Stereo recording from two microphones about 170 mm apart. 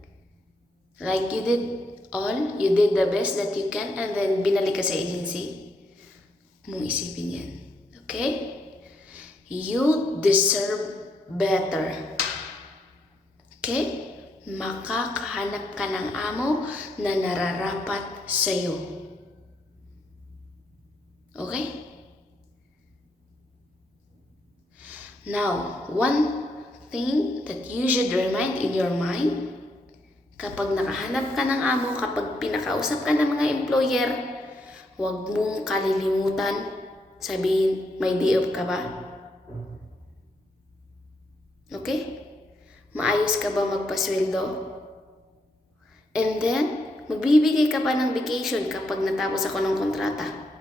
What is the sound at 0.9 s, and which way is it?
A woman's voice, 5° right (ahead or behind).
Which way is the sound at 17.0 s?
5° right (ahead or behind).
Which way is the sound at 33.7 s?
Centre (ahead or behind).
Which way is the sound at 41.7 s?
Centre (ahead or behind).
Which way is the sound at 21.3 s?
5° right (ahead or behind).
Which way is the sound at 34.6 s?
5° right (ahead or behind).